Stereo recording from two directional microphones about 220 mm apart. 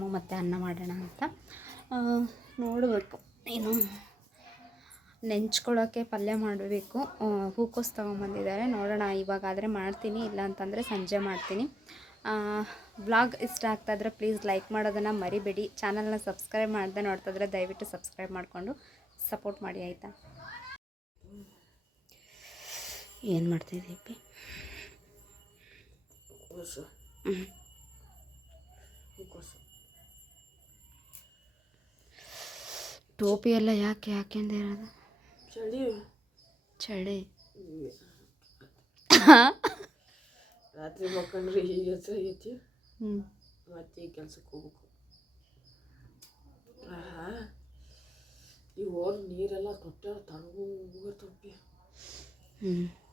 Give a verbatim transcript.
ಮತ್ತು ಅನ್ನ ಮಾಡೋಣ ಅಂತ ನೋಡಬೇಕು. ಏನು ನೆಂಚ್ಕೊಳ್ಳೋಕ್ಕೆ ಪಲ್ಯ ಮಾಡಬೇಕು. ಹೂಕೋಸು ತೊಗೊಂಬಂದಿದ್ದಾರೆ, ನೋಡೋಣ ಇವಾಗಾದರೆ ಮಾಡ್ತೀನಿ, ಇಲ್ಲ ಅಂತಂದರೆ ಸಂಜೆ ಮಾಡ್ತೀನಿ. ವ್ಲಾಗ್ ಇಷ್ಟ ಆಗ್ತಾಯಿದ್ರೆ ಪ್ಲೀಸ್ ಲೈಕ್ ಮಾಡೋದನ್ನು ಮರಿಬೇಡಿ. ಚಾನಲ್ನ ಸಬ್ಸ್ಕ್ರೈಬ್ ಮಾಡದೆ ನೋಡ್ತಾಯಿದ್ರೆ ದಯವಿಟ್ಟು ಸಬ್ಸ್ಕ್ರೈಬ್ ಮಾಡಿಕೊಂಡು ಸಪೋರ್ಟ್ ಮಾಡಿ ಆಯಿತಾ. ಏನು ಮಾಡ್ತಿದ್ದೀವಿ? ಹ್ಞೂ ಟೋಪಿ ಎಲ್ಲ ಯಾಕೆ ಹಾಕ್ಯಂದಿರೋದು? ಚಳಿ ಚಳಿ ರಾತ್ರಿ ಮಕ್ಕಂಡ್ರೆ ಈಗ ಹೆಸರು ಐತಿ. ಹ್ಞೂ ಮತ್ತೆ ಈ ಕೆಲ್ಸಕ್ಕೆ ಹೋಗ್ಬೇಕು. ಈ ಹೋರ್ ನೀರೆಲ್ಲ ತೊಟ್ಟೆ ತಣ್ಣಗೆ ತೊಪ್ಪಿ. ಹ್ಞೂ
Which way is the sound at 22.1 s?
Centre (ahead or behind).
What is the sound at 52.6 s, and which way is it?
A woman's voice, 5° right (ahead or behind).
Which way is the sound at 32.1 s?
Centre (ahead or behind).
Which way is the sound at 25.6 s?
Centre (ahead or behind).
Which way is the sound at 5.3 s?
Centre (ahead or behind).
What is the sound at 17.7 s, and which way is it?
Speech, centre (ahead or behind).